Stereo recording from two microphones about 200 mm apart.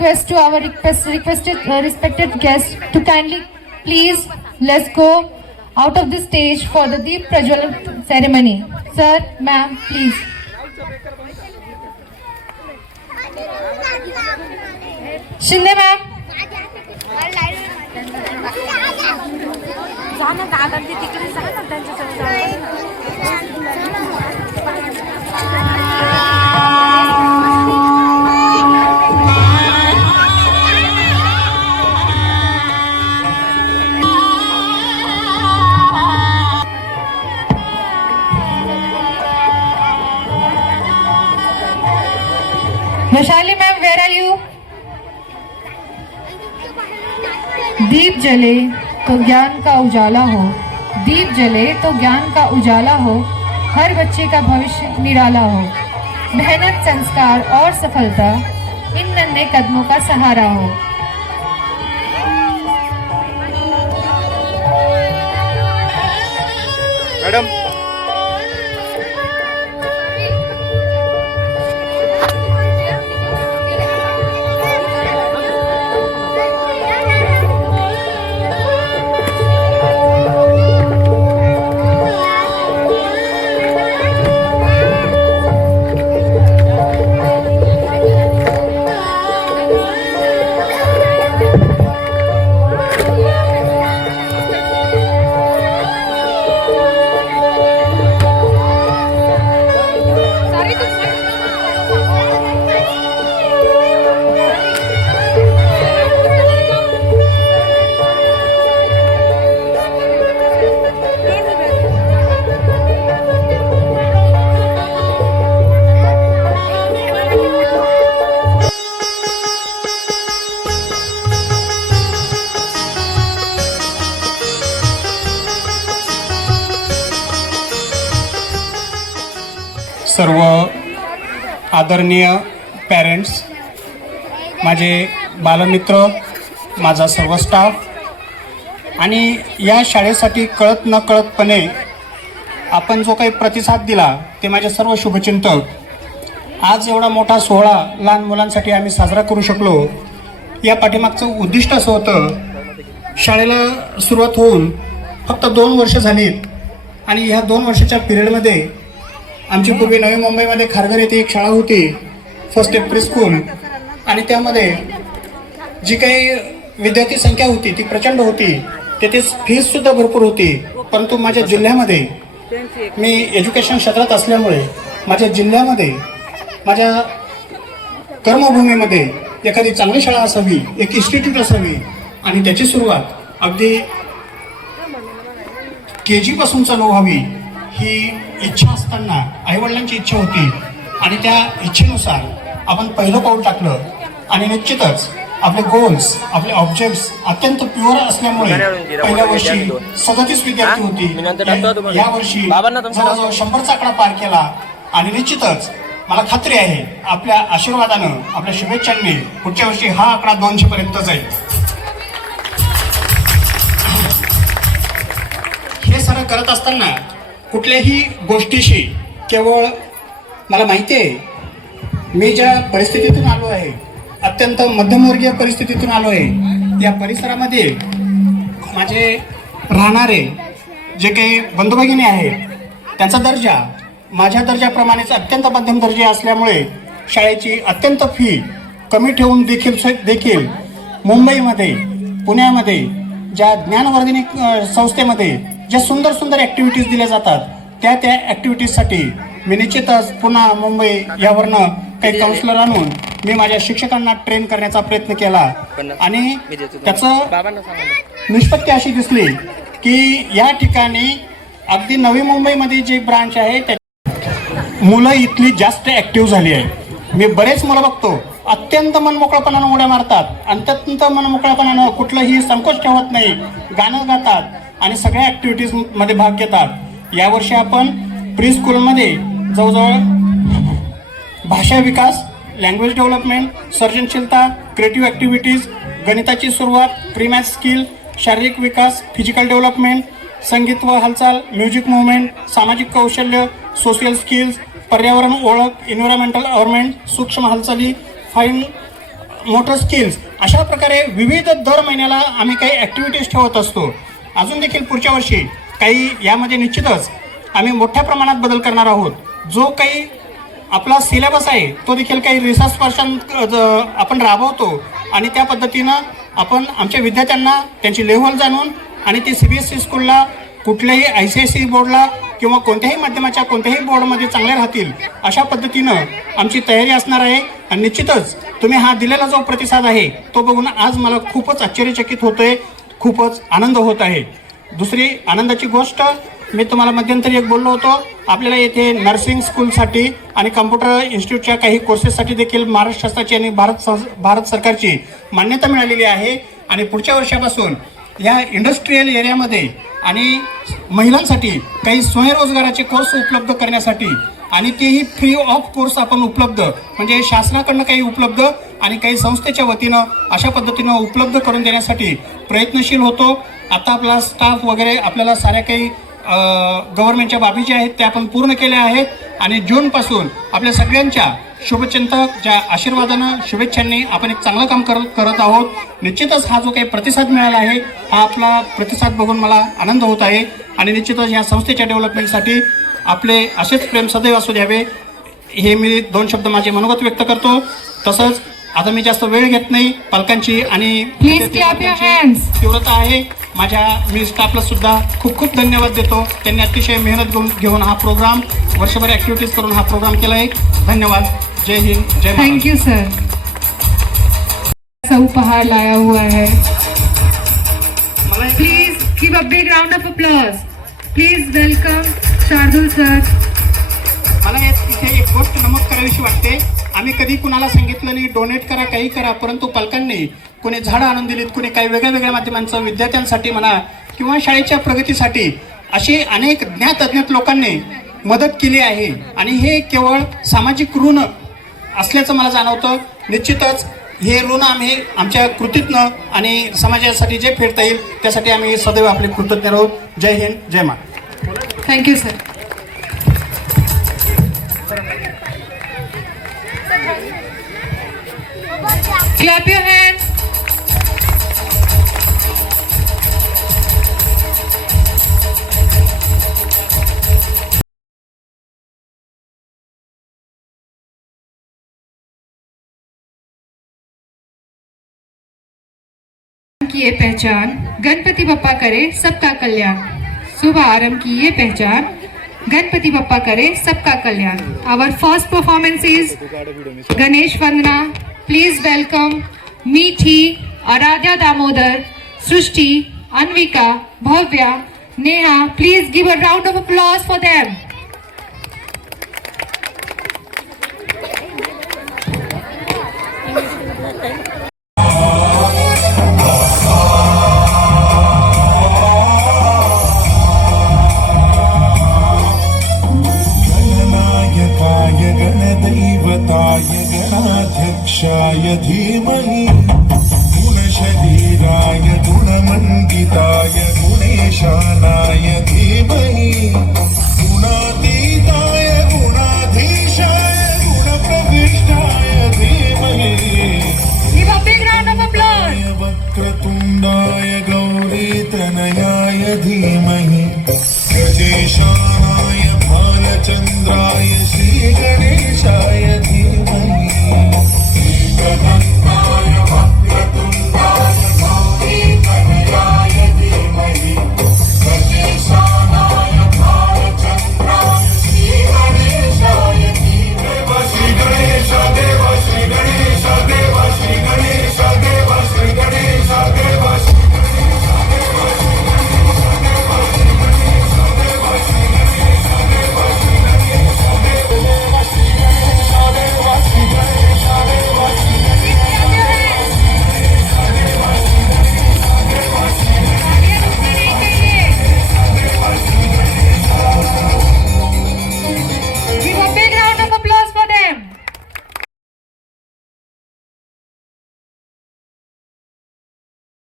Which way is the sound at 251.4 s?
55° right (ahead or behind).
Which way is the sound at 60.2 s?
60° right (ahead or behind).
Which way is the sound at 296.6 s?
30° right (ahead or behind).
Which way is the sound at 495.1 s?
35° right (ahead or behind).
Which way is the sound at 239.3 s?
60° right (ahead or behind).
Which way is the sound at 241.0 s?
35° right (ahead or behind).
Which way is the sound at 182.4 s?
25° right (ahead or behind).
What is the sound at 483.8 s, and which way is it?
A woman's voice, 30° right (ahead or behind).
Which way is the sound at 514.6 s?
35° right (ahead or behind).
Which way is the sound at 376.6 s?
55° right (ahead or behind).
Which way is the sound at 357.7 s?
65° right (ahead or behind).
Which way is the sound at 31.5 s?
30° left (ahead or behind).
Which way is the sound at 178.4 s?
50° right (ahead or behind).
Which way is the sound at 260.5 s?
65° right (ahead or behind).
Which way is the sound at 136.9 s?
30° right (ahead or behind).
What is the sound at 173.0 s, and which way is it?
A man's voice, 10° right (ahead or behind).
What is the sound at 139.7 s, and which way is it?
A woman's voice, 25° right (ahead or behind).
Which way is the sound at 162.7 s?
35° right (ahead or behind).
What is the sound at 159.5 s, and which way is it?
A man's voice, 35° right (ahead or behind).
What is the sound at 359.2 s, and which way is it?
Speech, 30° right (ahead or behind).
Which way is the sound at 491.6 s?
60° left (ahead or behind).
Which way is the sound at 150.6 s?
65° right (ahead or behind).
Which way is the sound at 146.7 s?
30° right (ahead or behind).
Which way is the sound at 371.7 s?
25° right (ahead or behind).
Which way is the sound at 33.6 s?
55° left (ahead or behind).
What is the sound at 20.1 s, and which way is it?
Speech, 20° left (ahead or behind).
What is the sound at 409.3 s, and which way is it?
Speech, 65° right (ahead or behind).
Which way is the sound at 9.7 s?
55° left (ahead or behind).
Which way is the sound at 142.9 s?
50° right (ahead or behind).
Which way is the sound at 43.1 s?
70° right (ahead or behind).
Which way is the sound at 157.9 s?
15° right (ahead or behind).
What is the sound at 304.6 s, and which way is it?
A woman's voice, 60° right (ahead or behind).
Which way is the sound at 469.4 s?
55° right (ahead or behind).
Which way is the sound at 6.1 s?
65° right (ahead or behind).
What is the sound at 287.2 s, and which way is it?
A woman's voice, 65° right (ahead or behind).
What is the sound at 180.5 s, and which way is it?
A man's voice, 45° right (ahead or behind).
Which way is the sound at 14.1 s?
60° left (ahead or behind).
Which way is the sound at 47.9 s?
70° right (ahead or behind).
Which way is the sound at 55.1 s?
60° right (ahead or behind).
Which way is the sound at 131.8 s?
35° right (ahead or behind).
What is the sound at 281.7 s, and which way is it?
A woman's voice, 65° right (ahead or behind).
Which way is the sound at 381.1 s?
30° right (ahead or behind).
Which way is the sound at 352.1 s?
60° right (ahead or behind).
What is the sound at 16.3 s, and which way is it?
Chatter, 50° right (ahead or behind).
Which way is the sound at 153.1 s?
50° right (ahead or behind).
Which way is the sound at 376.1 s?
25° right (ahead or behind).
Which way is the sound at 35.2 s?
5° left (ahead or behind).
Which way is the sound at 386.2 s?
30° right (ahead or behind).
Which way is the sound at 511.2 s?
35° right (ahead or behind).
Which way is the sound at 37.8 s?
70° right (ahead or behind).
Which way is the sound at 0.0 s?
65° right (ahead or behind).